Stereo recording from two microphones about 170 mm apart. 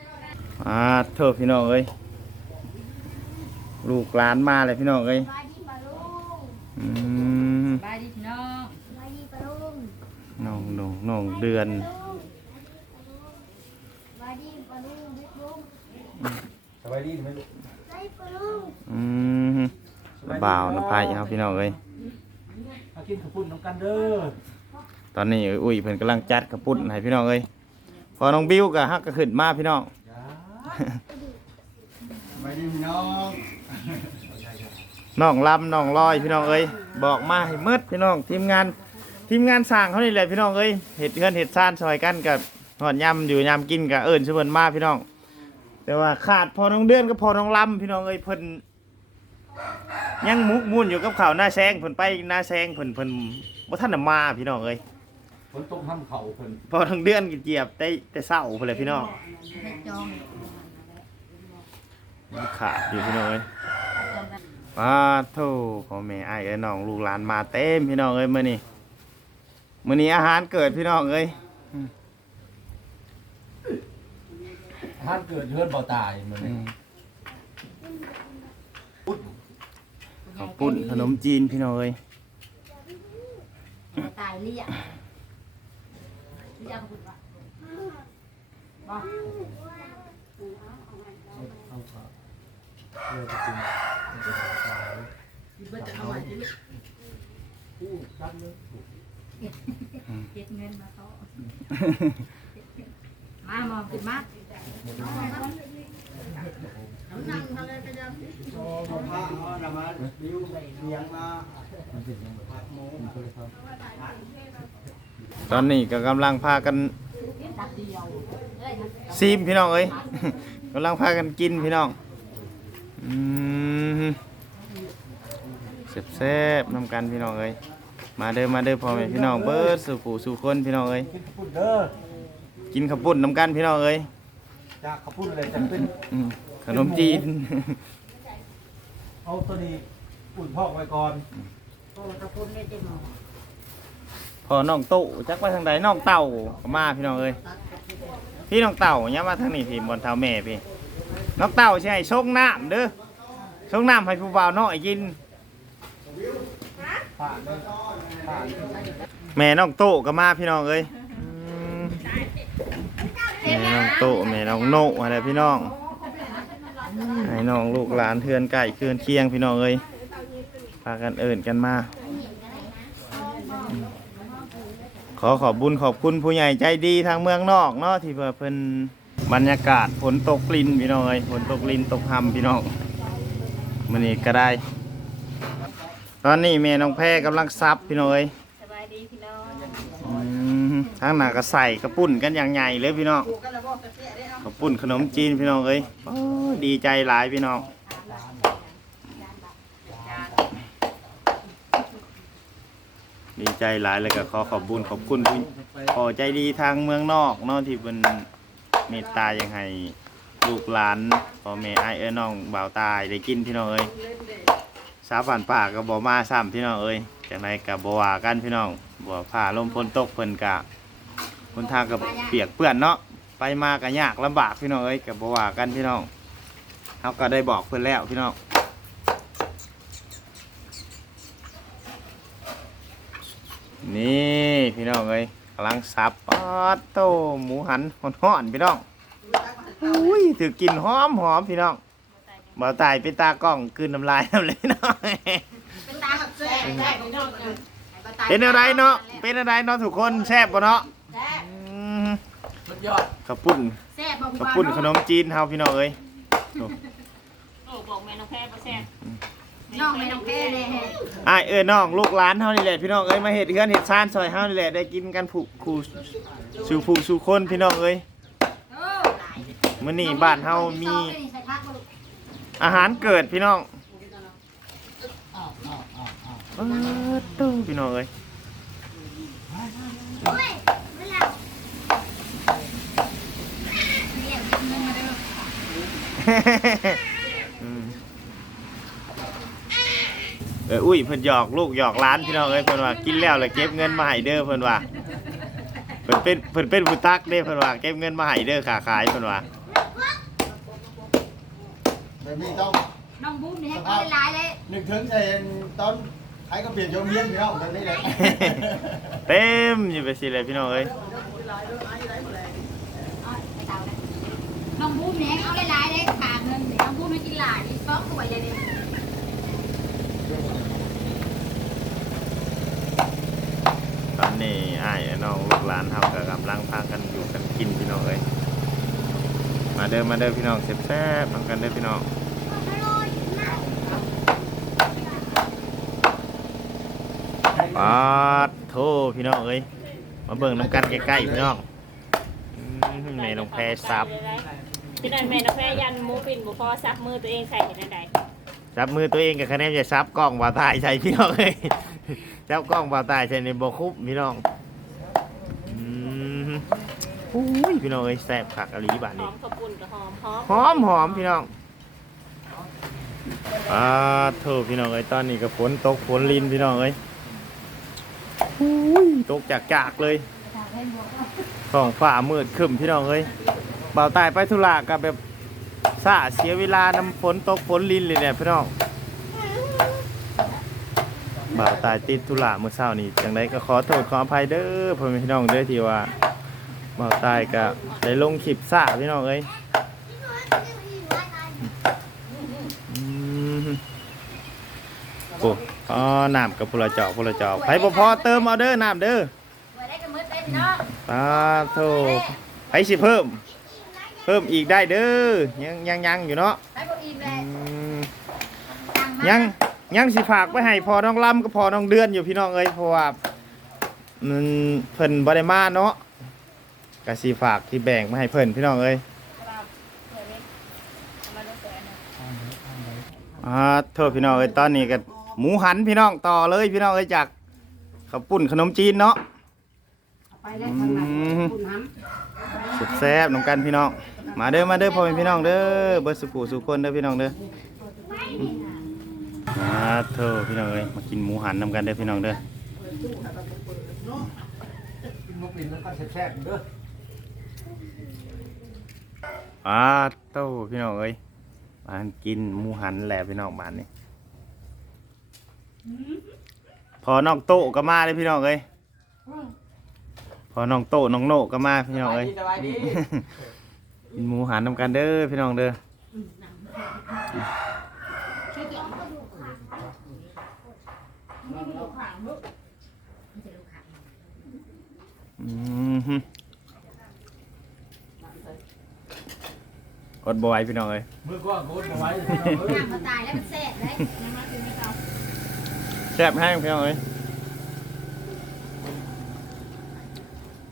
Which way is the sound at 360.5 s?
5° right (ahead or behind).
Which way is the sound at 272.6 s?
5° right (ahead or behind).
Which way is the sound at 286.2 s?
15° right (ahead or behind).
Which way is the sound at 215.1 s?
Centre (ahead or behind).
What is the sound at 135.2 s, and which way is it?
Speech, 10° right (ahead or behind).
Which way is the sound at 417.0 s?
Centre (ahead or behind).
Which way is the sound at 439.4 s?
Centre (ahead or behind).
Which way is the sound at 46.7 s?
40° left (ahead or behind).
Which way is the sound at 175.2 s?
Centre (ahead or behind).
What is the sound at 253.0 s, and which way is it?
Speech, 5° left (ahead or behind).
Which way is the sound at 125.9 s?
Centre (ahead or behind).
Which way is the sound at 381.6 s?
15° right (ahead or behind).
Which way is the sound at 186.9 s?
Centre (ahead or behind).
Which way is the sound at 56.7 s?
Centre (ahead or behind).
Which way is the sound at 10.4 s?
10° right (ahead or behind).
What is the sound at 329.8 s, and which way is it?
Speech, 10° right (ahead or behind).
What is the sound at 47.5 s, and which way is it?
A man's voice, 5° right (ahead or behind).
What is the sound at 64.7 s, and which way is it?
Speech, centre (ahead or behind).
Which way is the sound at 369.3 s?
10° right (ahead or behind).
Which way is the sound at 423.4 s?
Centre (ahead or behind).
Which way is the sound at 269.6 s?
Centre (ahead or behind).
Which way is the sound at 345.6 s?
40° right (ahead or behind).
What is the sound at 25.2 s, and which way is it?
Speech, centre (ahead or behind).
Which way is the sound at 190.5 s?
5° right (ahead or behind).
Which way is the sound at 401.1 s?
Centre (ahead or behind).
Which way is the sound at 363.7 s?
Centre (ahead or behind).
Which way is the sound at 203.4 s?
5° left (ahead or behind).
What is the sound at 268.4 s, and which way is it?
Chop, 5° left (ahead or behind).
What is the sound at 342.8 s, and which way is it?
Chopping, 5° right (ahead or behind).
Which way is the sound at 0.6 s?
Centre (ahead or behind).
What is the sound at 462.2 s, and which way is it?
Speech, 25° left (ahead or behind).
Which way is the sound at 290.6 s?
Centre (ahead or behind).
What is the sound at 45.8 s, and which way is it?
A man's voice, 20° left (ahead or behind).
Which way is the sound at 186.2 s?
Centre (ahead or behind).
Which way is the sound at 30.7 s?
Centre (ahead or behind).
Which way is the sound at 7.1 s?
10° right (ahead or behind).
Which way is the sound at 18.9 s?
10° right (ahead or behind).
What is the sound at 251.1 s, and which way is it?
Livestock, 25° left (ahead or behind).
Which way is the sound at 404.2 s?
Centre (ahead or behind).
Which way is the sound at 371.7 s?
10° right (ahead or behind).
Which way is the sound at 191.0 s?
20° right (ahead or behind).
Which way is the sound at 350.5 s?
5° right (ahead or behind).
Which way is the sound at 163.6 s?
Centre (ahead or behind).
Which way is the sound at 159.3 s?
Centre (ahead or behind).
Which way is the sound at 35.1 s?
Centre (ahead or behind).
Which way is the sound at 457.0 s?
Centre (ahead or behind).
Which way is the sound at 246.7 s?
25° left (ahead or behind).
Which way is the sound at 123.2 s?
Centre (ahead or behind).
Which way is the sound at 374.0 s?
10° right (ahead or behind).